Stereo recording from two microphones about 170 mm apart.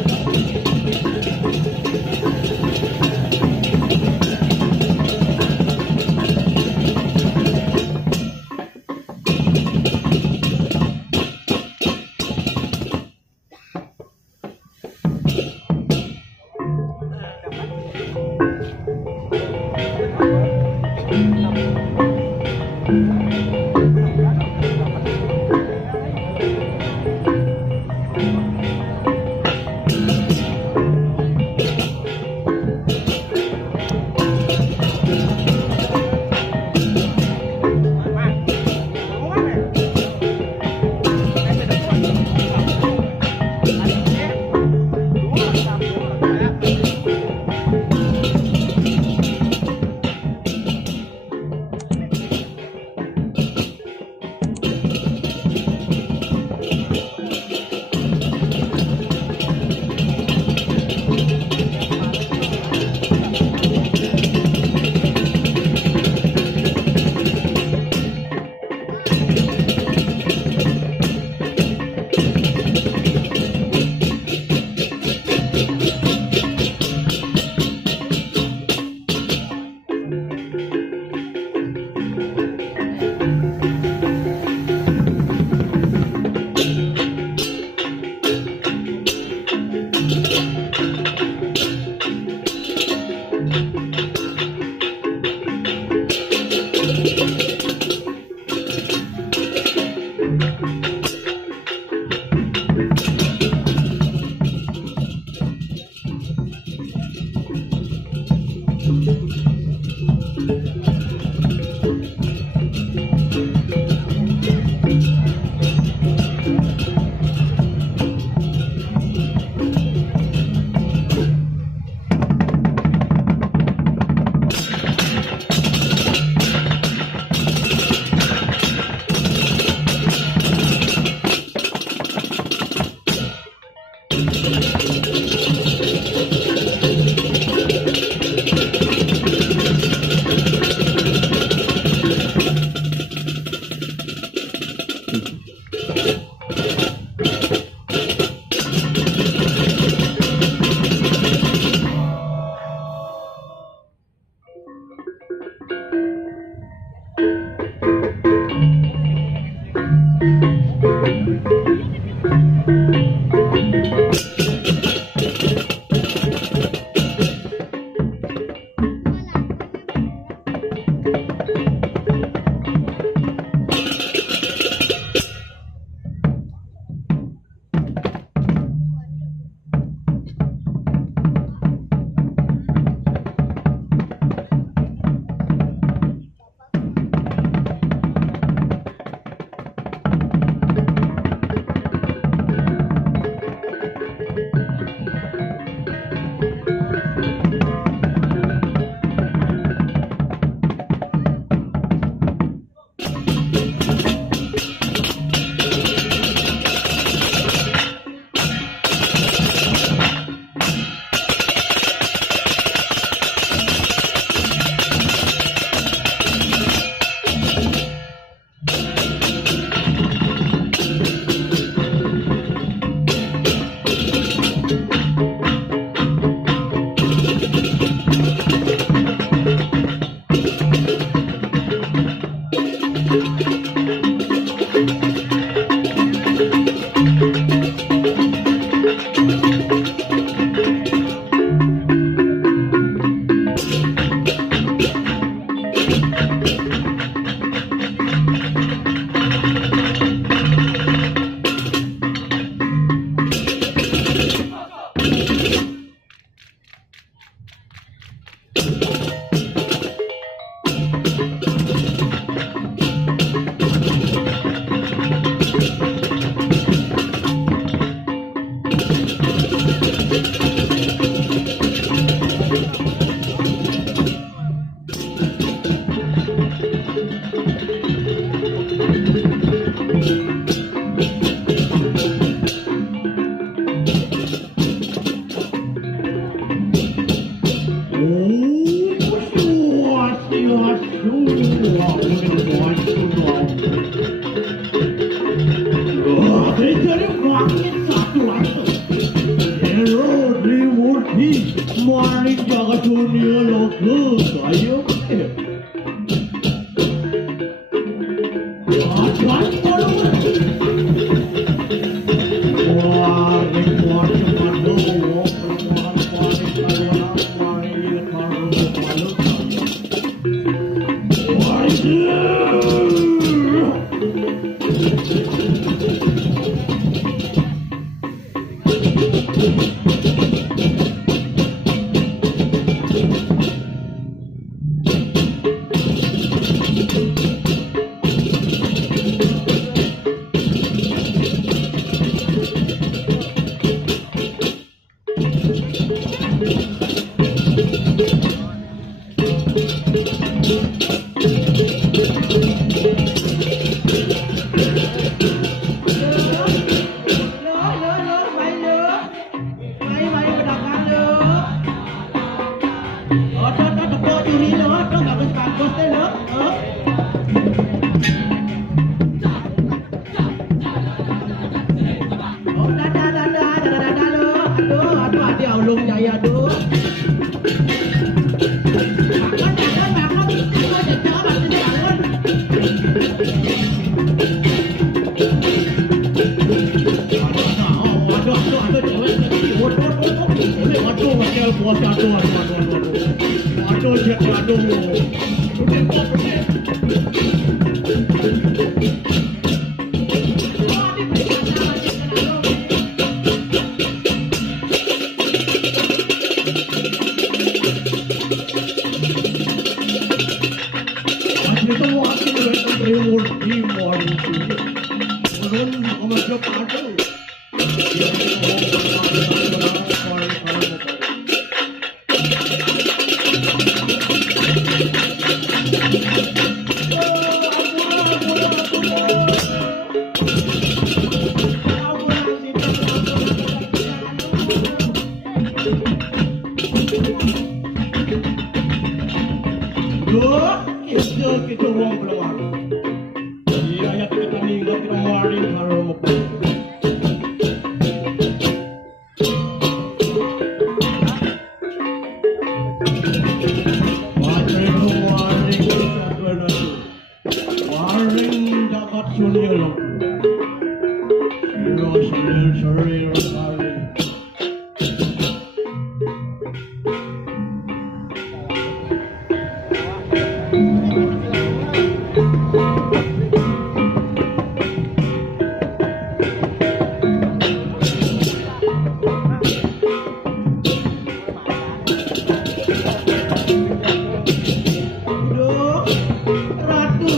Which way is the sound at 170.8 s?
5° right (ahead or behind).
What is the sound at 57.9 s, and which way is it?
Music, 30° right (ahead or behind).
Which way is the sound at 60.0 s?
Centre (ahead or behind).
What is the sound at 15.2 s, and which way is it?
Music, 15° left (ahead or behind).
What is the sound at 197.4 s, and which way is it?
Music, 5° left (ahead or behind).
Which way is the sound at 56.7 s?
40° right (ahead or behind).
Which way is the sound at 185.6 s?
5° left (ahead or behind).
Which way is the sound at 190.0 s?
5° left (ahead or behind).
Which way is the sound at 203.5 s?
10° right (ahead or behind).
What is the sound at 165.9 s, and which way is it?
Music, 10° right (ahead or behind).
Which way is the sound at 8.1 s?
15° left (ahead or behind).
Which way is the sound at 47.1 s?
10° right (ahead or behind).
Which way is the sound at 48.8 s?
20° right (ahead or behind).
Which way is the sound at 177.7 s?
Centre (ahead or behind).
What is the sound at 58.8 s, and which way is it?
Music, 20° right (ahead or behind).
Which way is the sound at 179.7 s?
5° left (ahead or behind).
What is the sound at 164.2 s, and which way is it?
Music, centre (ahead or behind).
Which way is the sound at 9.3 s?
20° right (ahead or behind).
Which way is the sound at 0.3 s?
20° right (ahead or behind).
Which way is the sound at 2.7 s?
20° right (ahead or behind).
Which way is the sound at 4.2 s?
20° right (ahead or behind).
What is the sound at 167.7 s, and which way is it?
Music, 10° left (ahead or behind).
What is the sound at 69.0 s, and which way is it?
Music, 20° right (ahead or behind).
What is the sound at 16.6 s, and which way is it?
Music, centre (ahead or behind).